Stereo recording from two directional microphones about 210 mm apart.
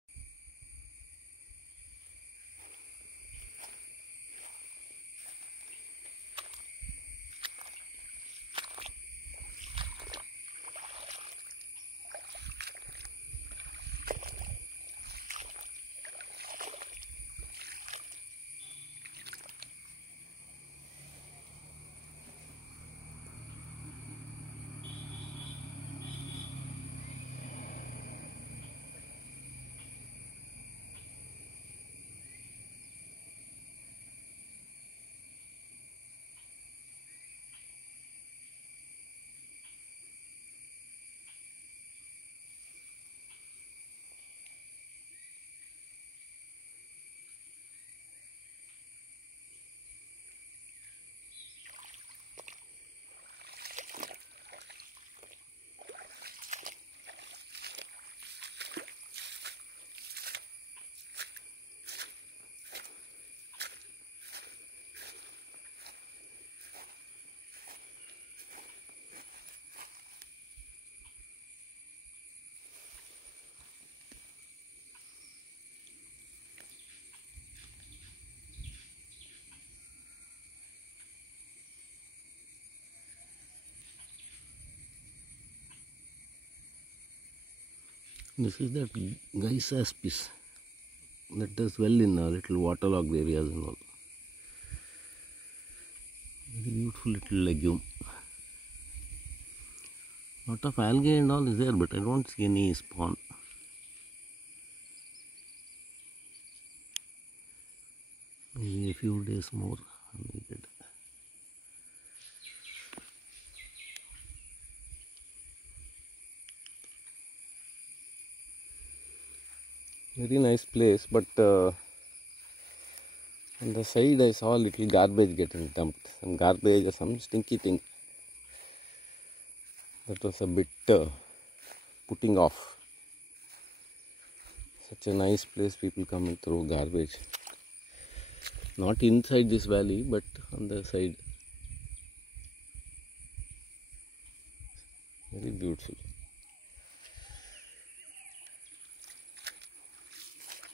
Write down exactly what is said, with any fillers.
This is that Gysaspis that does well in uh, little waterlogged areas and all. Very beautiful little legume. Lot of algae and all is there, but I don't see any spawn. Maybe a few days more are needed. Very nice place, but uh, on the side I saw a little garbage getting dumped. Some garbage or some stinky thing. That was a bit uh, putting off. Such a nice place, people come and throw garbage. Not inside this valley, but on the side. Very beautiful.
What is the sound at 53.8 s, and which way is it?
Splash, 40° right (ahead or behind).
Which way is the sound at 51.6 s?
35° right (ahead or behind).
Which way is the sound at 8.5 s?
25° right (ahead or behind).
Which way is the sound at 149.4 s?
50° right (ahead or behind).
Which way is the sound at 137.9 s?
30° left (ahead or behind).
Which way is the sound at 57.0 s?
55° right (ahead or behind).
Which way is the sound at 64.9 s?
50° right (ahead or behind).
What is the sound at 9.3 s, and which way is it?
Rowboat, 45° right (ahead or behind).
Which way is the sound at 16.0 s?
55° right (ahead or behind).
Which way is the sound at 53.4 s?
50° right (ahead or behind).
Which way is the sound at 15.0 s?
45° right (ahead or behind).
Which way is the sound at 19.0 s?
50° right (ahead or behind).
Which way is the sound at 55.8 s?
50° right (ahead or behind).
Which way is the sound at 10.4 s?
35° right (ahead or behind).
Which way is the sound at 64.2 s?
50° right (ahead or behind).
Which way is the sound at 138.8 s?
30° left (ahead or behind).